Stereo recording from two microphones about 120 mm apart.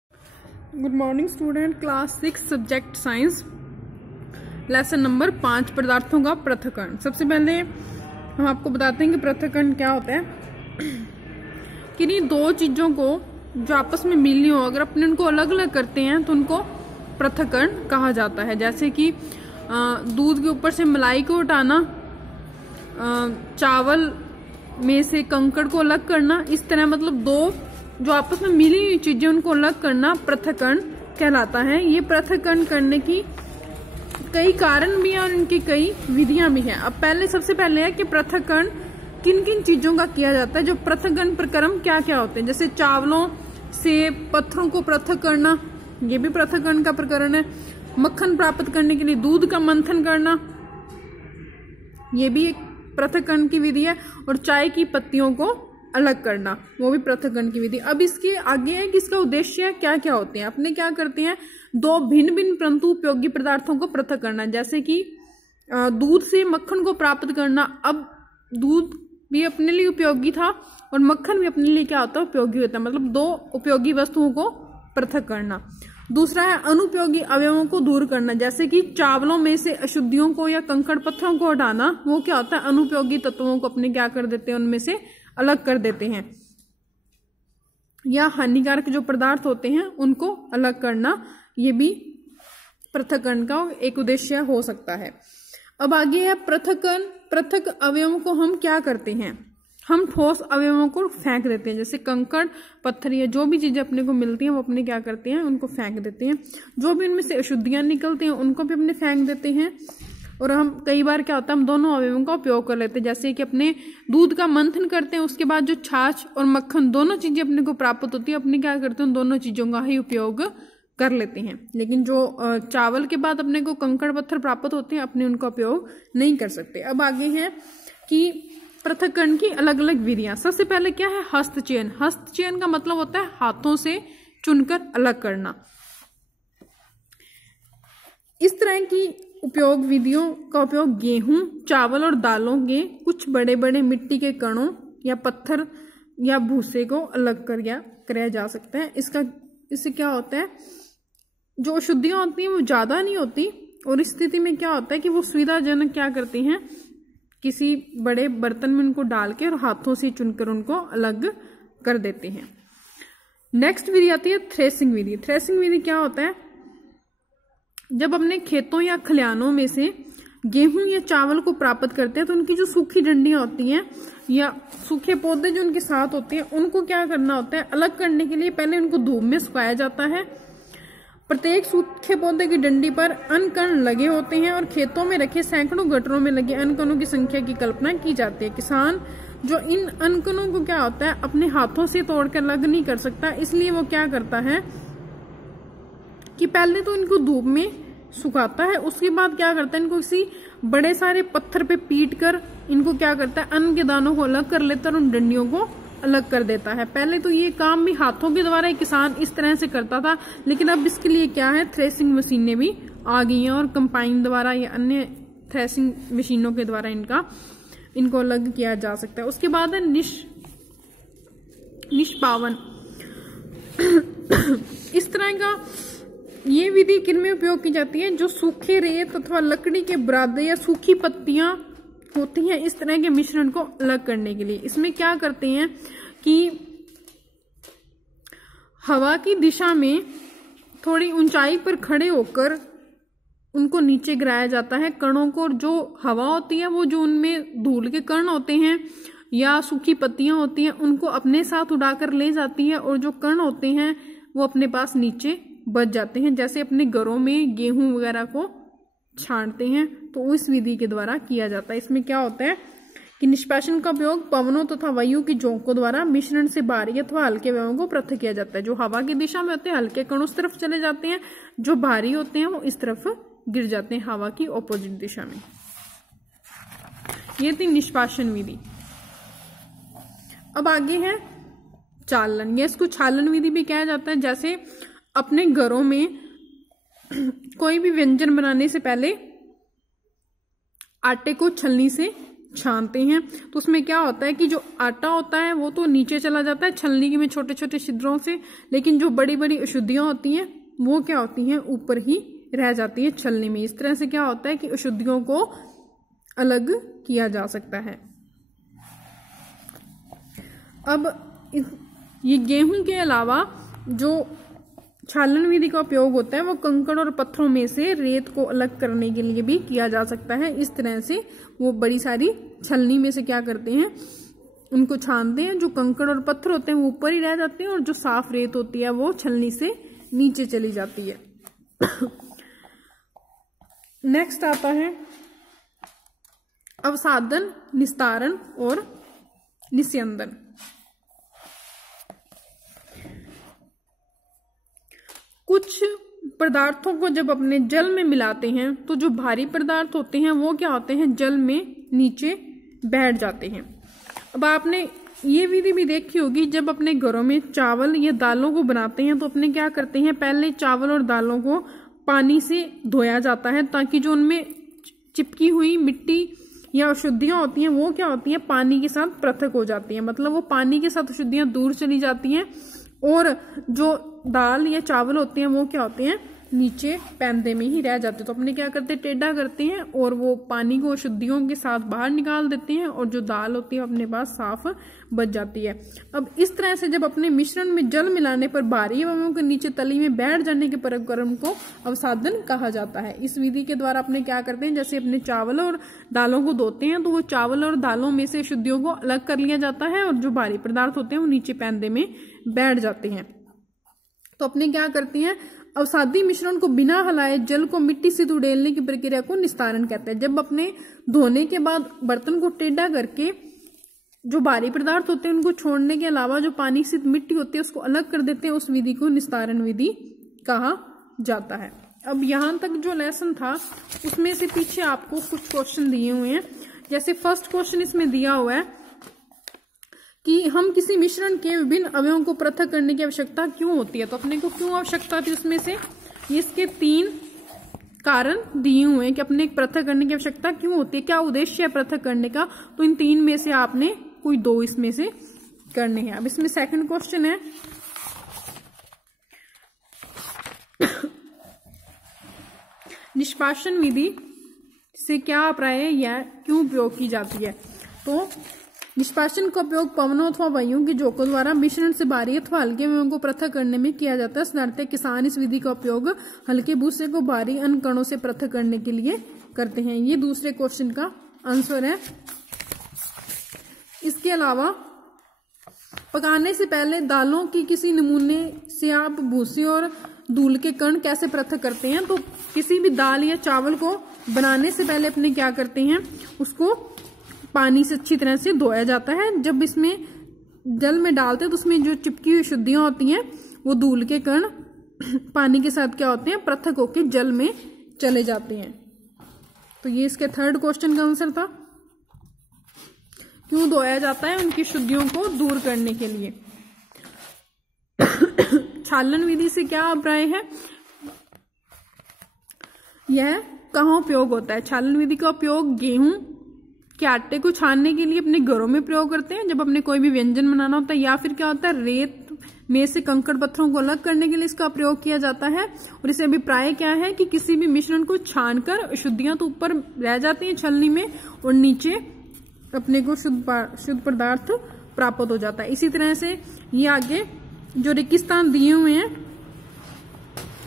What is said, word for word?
Good morning student, class six subject science, lesson number पाँच, पदार्थों का पृथक्करण। सबसे पहले हम आपको बताते हैं कि पृथक्करण क्या होता है। किन्हीं दो चीजों को जो आपस में मिली हो, अगर अपने उनको अलग अलग करते हैं तो उनको पृथक्करण कहा जाता है। जैसे कि दूध के ऊपर से मलाई को हटाना, चावल में से कंकड़ को अलग करना, इस तरह मतलब दो जो आपस में मिली हुई चीजें उनको अलग करना पृथक्करण कहलाता है। ये पृथक्करण करने की कई कारण भी हैं और इनकी कई विधियां भी हैं। अब पहले सबसे पहले है कि पृथक्करण किन किन चीजों का किया जाता है, जो पृथक्करण प्रक्रम क्या क्या होते हैं। जैसे चावलों से पत्थरों को पृथक करना, ये भी पृथक्करण का प्रकरण है। मक्खन प्राप्त करने के लिए दूध का मंथन करना, ये भी एक पृथक्करण की विधि है। और चाय की पत्तियों को अलग करना, वो भी पृथक्करण की विधि। अब इसके आगे है कि इसका उद्देश्य क्या क्या होते हैं। अपने क्या करते हैं, दो भिन्न भिन्न परंतु उपयोगी पदार्थों को पृथक करना। जैसे कि दूध से मक्खन को प्राप्त करना। अब दूध भी अपने लिए उपयोगी था और मक्खन भी अपने लिए क्या होता है, उपयोगी होता है। मतलब दो उपयोगी वस्तुओं को पृथक करना। दूसरा है अनुपयोगी अवयवों को दूर करना। जैसे कि चावलों में से अशुद्धियों को या कंकड़ पत्थरों को हटाना, वो क्या होता है, अनुपयोगी तत्वों को अपने क्या कर देते हैं, उनमें से अलग कर देते हैं। या हानिकारक जो पदार्थ होते हैं उनको अलग करना, ये भी पृथक्करण का एक उद्देश्य हो सकता है। अब आगे है पृथक्करण। पृथक अवयवों को हम क्या करते हैं, हम ठोस अवयवों को फेंक देते हैं। जैसे कंकड़ पत्थर या जो भी चीजें अपने को मिलती हैं वो अपने क्या करते हैं, उनको फेंक देते हैं। जो भी उनमें से अशुद्धियां निकलती हैं उनको भी अपने फेंक देते हैं। और हम कई बार क्या होता है, हम दोनों अवयवों का उपयोग कर लेते हैं। जैसे कि अपने दूध का मंथन करते हैं, उसके बाद जो छाछ और मक्खन दोनों चीजें अपने को प्राप्त होती है, अपने क्या करते हैं, उन दोनों चीजों का ही उपयोग कर लेते हैं। लेकिन जो चावल के बाद अपने को कंकड़ पत्थर प्राप्त होते हैं, अपने उनका उपयोग नहीं कर सकते। अब आगे है कि पृथक्करण की अलग अलग विधियां। सबसे पहले क्या है, हस्तचयन। हस्तचयन का मतलब होता है हाथों से चुनकर अलग करना। इस तरह की उपयोग विधियों का उपयोग गेहूं, चावल और दालों के कुछ बड़े बड़े मिट्टी के कणों या पत्थर या भूसे को अलग कर या कराया जा सकता है। इसका इससे क्या होता है, जो अशुद्धियां होती हैं वो ज्यादा नहीं होती और इस स्थिति में क्या होता है कि वो सुविधाजनक क्या करते हैं, किसी बड़े बर्तन में उनको डाल के और हाथों से चुनकर उनको अलग कर देते हैं। नेक्स्ट विधि आती है थ्रेसिंग विधि। थ्रेसिंग विधि क्या होता है, जब अपने खेतों या खलिहानों में से गेहूं या चावल को प्राप्त करते हैं तो उनकी जो सूखी डंडियां होती हैं या सूखे पौधे जो उनके साथ होते हैं, उनको क्या करना होता है, अलग करने के लिए पहले उनको धूप में सुखाया जाता है। प्रत्येक सूखे पौधे की डंडी पर अनकण लगे होते हैं और खेतों में रखे सैकड़ों गटरों में लगे अनकणों की संख्या की कल्पना की जाती है। किसान जो इन अनकणों को क्या होता है, अपने हाथों से तोड़कर अलग नहीं कर सकता, इसलिए वो क्या करता है कि पहले तो इनको धूप में सुखाता है, उसके बाद क्या करता है, इनको किसी बड़े सारे पत्थर पे पीट कर इनको क्या करता है, अन्न के दानों को अलग कर लेता है और उन डंडियों को अलग कर देता है। पहले तो ये काम भी हाथों के द्वारा एक किसान इस तरह से करता था, लेकिन अब इसके लिए क्या है, थ्रेसिंग मशीनें भी आ गई हैं और कंपाइन द्वारा या अन्य थ्रेसिंग मशीनों के द्वारा इनका इनको अलग किया जा सकता है। उसके बाद है निश निष्पावन। इस तरह का ये विधि किन में उपयोग की जाती है, जो सूखे रेत अथवा लकड़ी के बुरादे या सूखी पत्तियां होती हैं, इस तरह के मिश्रण को अलग करने के लिए। इसमें क्या करते हैं कि हवा की दिशा में थोड़ी ऊंचाई पर खड़े होकर उनको नीचे गिराया जाता है कणों को, और जो हवा होती है वो जो उनमें धूल के कण होते हैं या सूखी पत्तियां होती हैं उनको अपने साथ उड़ाकर ले जाती है और जो कण होते हैं वो अपने पास नीचे बच जाते हैं। जैसे अपने घरों में गेहूं वगैरह को छांटते हैं तो उस विधि के द्वारा किया जाता है। इसमें क्या होता है कि निष्पेषण का उपयोग पवनों तथा तो वायु की झोंकों द्वारा मिश्रण से भारी अथवा हल्के अवयवों को पृथक किया जाता है। जो हवा की दिशा में होते हैं हल्के कण उस तरफ चले जाते हैं, जो भारी होते हैं वो इस तरफ गिर जाते हैं हवा की ऑपोजिट दिशा में। ये थी निष्पेषण विधि। अब आगे है चालन। ये इसको छालन विधि भी कहा जाता है। जैसे अपने घरों में कोई भी व्यंजन बनाने से पहले आटे को छलनी से छानते हैं तो उसमें क्या होता है कि जो आटा होता है वो तो नीचे चला जाता है छलनी में छोटे छोटे छिद्रों से, लेकिन जो बड़ी बड़ी अशुद्धियां होती हैं वो क्या होती हैं ऊपर ही रह जाती है छलनी में। इस तरह से क्या होता है कि अशुद्धियों को अलग किया जा सकता है। अब ये गेहूं के अलावा जो छालन विधि का उपयोग होता है वो कंकड़ और पत्थरों में से रेत को अलग करने के लिए भी किया जा सकता है। इस तरह से वो बड़ी सारी छलनी में से क्या करते हैं, उनको छानते हैं। जो कंकड़ और पत्थर होते हैं वो ऊपर ही रह जाते हैं और जो साफ रेत होती है वो छलनी से नीचे चली जाती है। नेक्स्ट आता है अवसादन, निस्तारण और निस्यंदन। कुछ पदार्थों को जब अपने जल में मिलाते हैं तो जो भारी पदार्थ होते हैं वो क्या होते हैं, जल में नीचे बैठ जाते हैं। अब आपने ये विधि भी देखी होगी, जब अपने घरों में चावल या दालों को बनाते हैं तो अपने क्या करते हैं, पहले चावल और दालों को पानी से धोया जाता है ताकि जो उनमें चिपकी हुई मिट्टी या अशुद्धियां होती हैं वो क्या होती हैं, पानी के साथ पृथक हो जाती हैं। मतलब वो पानी के साथ अशुद्धियां दूर चली जाती हैं और जो दाल या चावल होते हैं वो क्या होते हैं, नीचे पैंदे में ही रह जाते हैं। तो अपने क्या करते हैं, टेढ़ा करते हैं और वो पानी को अशुद्धियों के साथ बाहर निकाल देते हैं और जो दाल होती है अपने पास साफ बच जाती है। अब इस तरह से जब अपने मिश्रण में जल मिलाने पर भारी एवं के नीचे तली में बैठ जाने के प्रक्रम को अवसादन कहा जाता है। इस विधि के द्वारा अपने क्या करते हैं, जैसे अपने चावल और दालों को धोते हैं तो वो चावल और दालों में से अशुद्धियों को अलग कर लिया जाता है और जो भारी पदार्थ होते हैं वो नीचे पैंदे में बैठ जाते हैं। तो अपने क्या करते हैं, अवसादी मिश्रण को बिना हिलाए जल को मिट्टी से उड़ेलने की प्रक्रिया को निस्तारण कहते हैं। जब अपने धोने के बाद बर्तन को टेढ़ा करके जो भारी पदार्थ होते हैं उनको छोड़ने के अलावा जो पानी से मिट्टी होती है उसको अलग कर देते हैं, उस विधि को निस्तारण विधि कहा जाता है। अब यहां तक जो लेसन था उसमें से पीछे आपको कुछ क्वेश्चन दिए हुए हैं। जैसे फर्स्ट क्वेश्चन इसमें दिया हुआ है कि हम किसी मिश्रण के विभिन्न अवयवों को पृथक करने की आवश्यकता क्यों होती है। तो अपने को क्यों आवश्यकता थी, उसमें से इसके तीन कारण दिए हुए हैं कि अपने पृथक करने की आवश्यकता क्यों होती है, क्या उद्देश्य है पृथक करने का। तो इन तीन में से आपने कोई दो इसमें से करने हैं। अब इसमें सेकंड क्वेश्चन है निष्पाशन विधि से क्या अभिप्राय या क्यों उपयोग की जाती है। तो निष्पाशन का उपयोग पवनों अथवा वायुओं के झोंकों द्वारा मिश्रण से भारी अथवा हल्के अवयवों को पृथक करने में किया जाता है। साधारणतः किसान इस विधि का उपयोग हल्के भूसे को भारी अन्य कणों से पृथक करने के लिए करते हैं। ये दूसरे क्वेश्चन का आंसर है। इसके अलावा पकाने से पहले दालों की किसी नमूने से आप भूसे और धूल के कण कैसे पृथक करते हैं। तो किसी भी दाल या चावल को बनाने से पहले अपने क्या करते हैं, उसको पानी से अच्छी तरह से धोया जाता है। जब इसमें जल में डालते हैं तो उसमें जो चिपकी हुई शुद्धियां होती हैं वो धूल के कण पानी के साथ क्या होते हैं, पृथक होकर जल में चले जाते हैं। तो ये इसके थर्ड क्वेश्चन का आंसर था, क्यों धोया जाता है, उनकी शुद्धियों को दूर करने के लिए। छालन विधि से क्या अभिप्राय है, यह कहाँ उपयोग होता है। छालन विधि का उपयोग गेहूं के आटे को छानने के लिए अपने घरों में प्रयोग करते हैं जब अपने कोई भी व्यंजन बनाना होता है, या फिर क्या होता है, रेत में से कंकड़ पत्थरों को अलग करने के लिए इसका प्रयोग किया जाता है। और इसे अभिप्राय क्या है कि किसी भी मिश्रण को छानकर अशुद्धियां तो ऊपर रह जाती हैं छलनी में और नीचे अपने को शुद्ध शुद्ध पदार्थ प्राप्त हो जाता है। इसी तरह से ये आगे जो रेगिस्तान दिए हुए हैं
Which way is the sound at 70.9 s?
15° right (ahead or behind).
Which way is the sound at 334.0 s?
20° right (ahead or behind).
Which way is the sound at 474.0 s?
25° right (ahead or behind).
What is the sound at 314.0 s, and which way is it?
A woman's voice, 25° right (ahead or behind).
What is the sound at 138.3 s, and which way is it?
A woman's voice, 25° right (ahead or behind).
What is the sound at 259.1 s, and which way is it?
A woman's voice, 15° right (ahead or behind).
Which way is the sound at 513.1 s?
25° right (ahead or behind).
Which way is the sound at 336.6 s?
25° right (ahead or behind).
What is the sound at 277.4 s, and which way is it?
A woman's voice, 15° right (ahead or behind).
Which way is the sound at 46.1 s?
20° right (ahead or behind).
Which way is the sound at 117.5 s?
5° right (ahead or behind).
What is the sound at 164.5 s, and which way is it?
A woman's voice, 15° right (ahead or behind).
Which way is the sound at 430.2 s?
30° right (ahead or behind).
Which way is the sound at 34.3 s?
20° right (ahead or behind).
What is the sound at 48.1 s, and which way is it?
A woman's voice, 25° right (ahead or behind).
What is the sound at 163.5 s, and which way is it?
Speech, 15° right (ahead or behind).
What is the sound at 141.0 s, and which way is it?
A woman's voice, 15° right (ahead or behind).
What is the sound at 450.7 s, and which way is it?
Cough, 10° right (ahead or behind).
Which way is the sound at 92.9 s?
25° right (ahead or behind).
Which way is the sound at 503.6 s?
20° right (ahead or behind).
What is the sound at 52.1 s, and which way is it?
A woman's voice, 20° right (ahead or behind).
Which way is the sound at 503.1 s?
30° right (ahead or behind).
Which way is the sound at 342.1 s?
45° right (ahead or behind).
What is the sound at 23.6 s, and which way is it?
A woman's voice, 10° right (ahead or behind).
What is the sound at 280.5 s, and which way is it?
A woman's voice, 25° right (ahead or behind).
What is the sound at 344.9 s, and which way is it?
A woman's voice, 15° right (ahead or behind).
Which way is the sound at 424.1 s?
15° right (ahead or behind).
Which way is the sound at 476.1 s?
25° right (ahead or behind).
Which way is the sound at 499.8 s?
25° right (ahead or behind).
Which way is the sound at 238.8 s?
15° right (ahead or behind).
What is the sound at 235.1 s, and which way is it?
A woman's voice, 15° right (ahead or behind).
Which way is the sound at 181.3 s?
20° right (ahead or behind).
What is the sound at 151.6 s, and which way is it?
A woman's voice, 20° right (ahead or behind).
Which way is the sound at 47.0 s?
30° right (ahead or behind).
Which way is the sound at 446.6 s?
20° right (ahead or behind).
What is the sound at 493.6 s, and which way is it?
A woman's voice, 25° right (ahead or behind).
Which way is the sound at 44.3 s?
30° right (ahead or behind).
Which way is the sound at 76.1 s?
25° right (ahead or behind).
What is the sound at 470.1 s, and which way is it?
Speech, 35° right (ahead or behind).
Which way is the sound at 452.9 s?
Centre (ahead or behind).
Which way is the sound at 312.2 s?
10° right (ahead or behind).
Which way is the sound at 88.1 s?
20° right (ahead or behind).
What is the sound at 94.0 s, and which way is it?
A woman's voice, 20° right (ahead or behind).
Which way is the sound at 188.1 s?
20° right (ahead or behind).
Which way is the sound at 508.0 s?
10° right (ahead or behind).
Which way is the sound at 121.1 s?
15° right (ahead or behind).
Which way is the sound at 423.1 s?
15° right (ahead or behind).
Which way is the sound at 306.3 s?
25° right (ahead or behind).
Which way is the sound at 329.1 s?
20° right (ahead or behind).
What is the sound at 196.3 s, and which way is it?
A woman's voice, 20° right (ahead or behind).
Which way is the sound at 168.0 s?
10° right (ahead or behind).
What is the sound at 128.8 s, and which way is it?
A woman's voice, 20° right (ahead or behind).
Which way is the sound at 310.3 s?
25° right (ahead or behind).